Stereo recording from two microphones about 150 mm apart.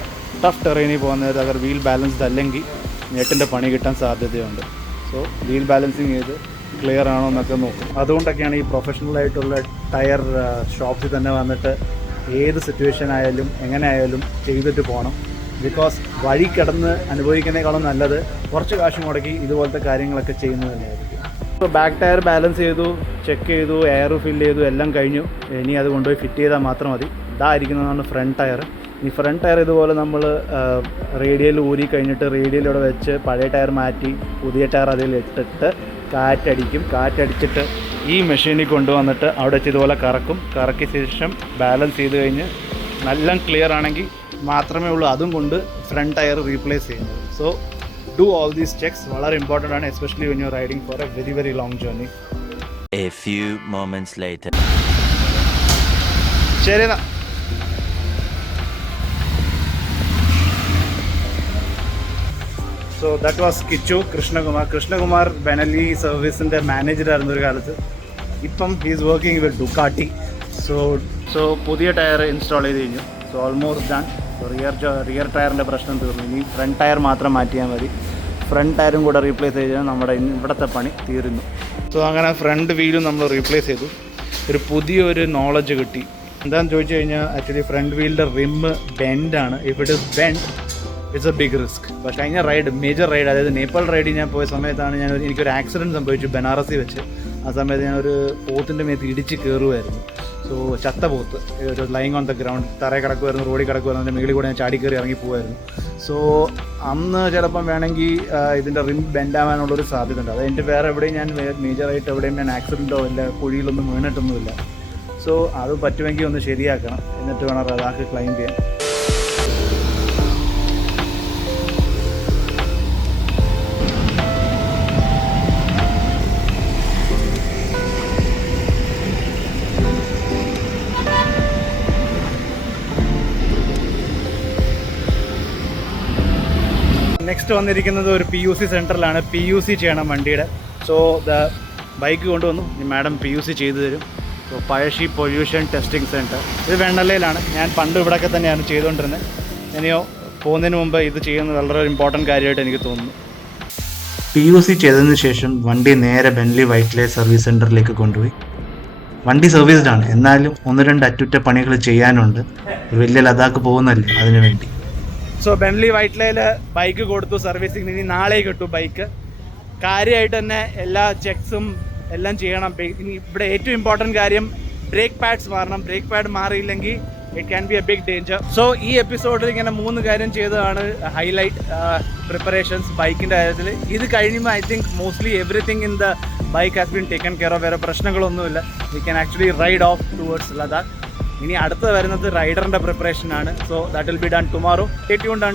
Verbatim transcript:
Tough ടെറൈനിൽ പോകുന്നത് അവർ wheel balanced അല്ലെങ്കിൽ നെറ്റിൻ്റെ പണി കിട്ടാൻ സാധ്യതയുണ്ട്. സോ വീൽ ബാലൻസിങ് ചെയ്ത് ക്ലിയർ ആണോ എന്നൊക്കെ നോക്കും. അതുകൊണ്ടൊക്കെയാണ് ഈ പ്രൊഫഷണലായിട്ടുള്ള ടയർ ഷോപ്സിൽ തന്നെ വന്നിട്ട് ഏത് സിറ്റുവേഷൻ ആയാലും എങ്ങനെ ആയാലും ചെയ്തിട്ട് പോകണം. ബിക്കോസ് വഴി കിടന്ന് അനുഭവിക്കുന്നതിനേക്കാളും നല്ലത് കുറച്ച് കാശ് മുടക്കി ഇതുപോലത്തെ കാര്യങ്ങളൊക്കെ ചെയ്യുന്നത് തന്നെയായിരിക്കും. ഇപ്പോൾ ബാക്ക് ടയർ ബാലൻസ് ചെയ്തു, ചെക്ക് ചെയ്തു, എയർ ഫില്ല് ചെയ്തു, എല്ലാം കഴിഞ്ഞു. ഇനി അത് കൊണ്ടുപോയി ഫിറ്റ് ചെയ്താൽ മാത്രം മതി. ഇതായിരിക്കുന്നതാണ് ഫ്രണ്ട് ടയർ. ഈ ഫ്രണ്ട് ടയർ ഇതുപോലെ നമ്മൾ റേഡിയൽ ഊരി കഴിഞ്ഞിട്ട് റേഡിയലിവിടെ വെച്ച് പഴയ ടയർ മാറ്റി പുതിയ ടയർ അതിൽ ഇട്ടിട്ട് കാറ്റടിക്കും. കാറ്റടിച്ചിട്ട് ഈ മെഷീനിൽ കൊണ്ടുവന്നിട്ട് അവിടെ വെച്ച് ഇതുപോലെ കറക്കും. കറക്കിയ ശേഷം ബാലൻസ് ചെയ്ത് കഴിഞ്ഞ് നല്ല ക്ലിയർ ആണെങ്കിൽ മാത്രമേ ഉള്ളൂ അതും കൊണ്ട് ഫ്രണ്ട് ടയർ റീപ്ലേസ് ചെയ്യുന്നത്. So do all these checks. വളരെ ഇമ്പോർട്ടൻ്റ് ആണ്, especially when you are riding four A very very long journey. A few moments later. ശരി എന്നാ. So that was Kichu Krishnakumar. Krishnakumar Benelli സർവീസിൻ്റെ മാനേജറായിരുന്നു ഒരു കാലത്ത്. ഇപ്പം he's working with Ducati. So so പുതിയ tyre install ചെയ്ത് കഴിഞ്ഞു. So almost done. So rear rear ടയറിൻ്റെ പ്രശ്നം തീർന്നു. ഇനി ഫ്രണ്ട് ടയർ മാത്രം മാറ്റിയാൽ മതി. ഫ്രണ്ട് ടയറും കൂടെ റീപ്ലേസ് ചെയ്താൽ നമ്മുടെ ഇവിടുത്തെ പണി തീരുന്നു. സോ അങ്ങനെ ഫ്രണ്ട് വീലും നമ്മൾ റീപ്ലേസ് ചെയ്തു. ഒരു പുതിയൊരു നോളജ് കിട്ടി. എന്താണെന്ന് ചോദിച്ചു കഴിഞ്ഞാൽ actually front വീലിൻ്റെ rim ബെൻഡാണ്. If it is bend it's A big risk. പക്ഷേ കഴിഞ്ഞ റൈഡ് മേജർ റൈഡ് അതായത് നേപ്പാൾ റൈഡിൽ ഞാൻ പോയ സമയത്താണ് ഞാൻ എനിക്കൊരു ആക്സിഡൻറ്റ് സംഭവിച്ചു ബനാറസി വെച്ച്. ആ സമയത്ത് ഞാനൊരു പോത്തിൻ്റെ മേത്ത് ഇടിച്ച് കയറുമായിരുന്നു. സോ ചത്ത പോത്ത് ഒരു ലൈങ് ഓൺ ദ ഗ്രൗണ്ട് തറയിൽ കിടക്കുമായിരുന്നു, റോഡിൽ കിടക്കുമായിരുന്നു. അതിൻ്റെ മേളിൽ കൂടെ ഞാൻ ചാടി കയറി ഇറങ്ങി പോകുമായിരുന്നു. സോ അന്ന് ചിലപ്പം വേണമെങ്കിൽ ഇതിൻ്റെ റിം ബെൻഡാവാനുള്ളൊരു സാധ്യത ഉണ്ട്. അത് എൻ്റെ വേറെ എവിടെയും ഞാൻ മേജറായിട്ട് എവിടെയും ഞാൻ ആക്സിഡൻറ്റോ ഇല്ല, കുഴിയിലൊന്നും വീണിട്ടൊന്നുമില്ല. സോ അത് പറ്റുമെങ്കിൽ ഒന്ന് ശരിയാക്കണം, എന്നിട്ട് വേണം റദാക്ക് ക്ലൈം ചെയ്യാൻ. നെക്സ്റ്റ് വന്നിരിക്കുന്നത് ഒരു P U C സെൻറ്ററിലാണ്. P U C ചെയ്യണം വണ്ടിയുടെ. സോ ദ ബൈക്ക് കൊണ്ടുവന്നു. മാഡം പി യു സി ചെയ്തു തരും. So Pazhassi pollution testing centre. ഇത് വെണ്ണലയിലാണ്. ഞാൻ പണ്ട് ഇവിടെയൊക്കെ തന്നെയാണ് ചെയ്തുകൊണ്ടിരുന്നത്. ഇനിയോ പോകുന്നതിന് മുമ്പ് ഇത് ചെയ്യുന്നത് വളരെ ഇമ്പോർട്ടൻറ്റ് കാര്യമായിട്ട് എനിക്ക് തോന്നുന്നു. പി യു സി ചെയ്തതിന് ശേഷം വണ്ടി നേരെ ബെൻലി വൈറ്റ്ലേ സർവീസ് സെൻറ്ററിലേക്ക് കൊണ്ടുപോയി. വണ്ടി സർവീസ്ഡാണ്, എന്നാലും ഒന്ന് രണ്ട് അറ്റകുറ്റപ്പണികൾ ചെയ്യാനുണ്ട്. ഒരു വലിയ ലഡാക്ക് പോകുന്നല്ലേ അതിനു വേണ്ടി. സോ ബെൻലി വൈറ്റ്ലയിൽ ബൈക്ക് കൊടുത്തു സർവീസിങ്. ഇനി നാളെ കിട്ടും ബൈക്ക്. കാര്യമായിട്ട് തന്നെ എല്ലാ ചെക്സും എല്ലാം ചെയ്യണം. ഇനി ഇവിടെ ഏറ്റവും ഇമ്പോർട്ടൻറ്റ് കാര്യം ബ്രേക്ക് പാഡ്സ് മാറണം. Brake pad മാറിയില്ലെങ്കിൽ it can be A big danger. So ഈ എപ്പിസോഡിൽ ഇങ്ങനെ മൂന്ന് കാര്യം ചെയ്തതാണ് ഹൈലൈറ്റ് പ്രിപ്പറേഷൻസ് ബൈക്കിൻ്റെ കാര്യത്തിൽ. ഇത് കഴിയുമ്പോൾ I think mostly everything in the bike has been taken care of. വേറെ പ്രശ്നങ്ങളൊന്നുമില്ല. We can actually ride of towards Ladakh. ഇനി അടുത്ത് വരുന്നത് റൈഡറിൻ്റെ പ്രിപ്പറേഷനാണ്. So that will be done tomorrow. Stay tuned.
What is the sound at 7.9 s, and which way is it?
Speech, 15° left (ahead or behind).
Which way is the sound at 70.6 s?
25° left (ahead or behind).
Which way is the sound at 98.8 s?
5° left (ahead or behind).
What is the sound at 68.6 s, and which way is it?
Speech, 25° left (ahead or behind).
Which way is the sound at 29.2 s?
10° left (ahead or behind).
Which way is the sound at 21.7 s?
10° left (ahead or behind).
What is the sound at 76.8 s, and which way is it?
Speech, 10° right (ahead or behind).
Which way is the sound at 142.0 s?
5° left (ahead or behind).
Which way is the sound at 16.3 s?
15° left (ahead or behind).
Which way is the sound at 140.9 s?
20° left (ahead or behind).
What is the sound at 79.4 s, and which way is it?
Speech, 5° left (ahead or behind).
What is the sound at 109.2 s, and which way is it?
Speech, 10° left (ahead or behind).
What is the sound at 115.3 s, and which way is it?
Speech, 15° left (ahead or behind).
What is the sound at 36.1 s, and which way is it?
Speech, 10° left (ahead or behind).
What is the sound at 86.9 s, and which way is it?
Speech, 10° left (ahead or behind).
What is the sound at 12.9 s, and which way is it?
Speech, 15° left (ahead or behind).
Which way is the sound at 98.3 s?
5° right (ahead or behind).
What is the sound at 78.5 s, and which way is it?
Speech, 20° right (ahead or behind).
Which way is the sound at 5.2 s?
Centre (ahead or behind).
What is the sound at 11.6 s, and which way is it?
Speech, centre (ahead or behind).